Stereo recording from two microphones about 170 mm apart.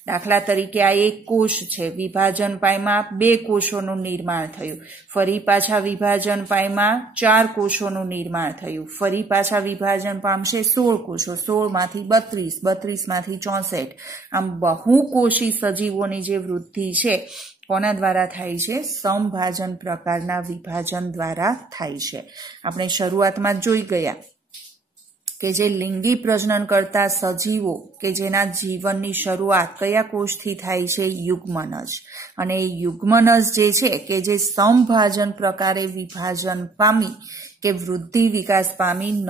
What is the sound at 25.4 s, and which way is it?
Speech, 15° right (ahead or behind).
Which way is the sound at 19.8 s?
15° right (ahead or behind).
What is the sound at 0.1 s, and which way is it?
A woman's voice, 10° right (ahead or behind).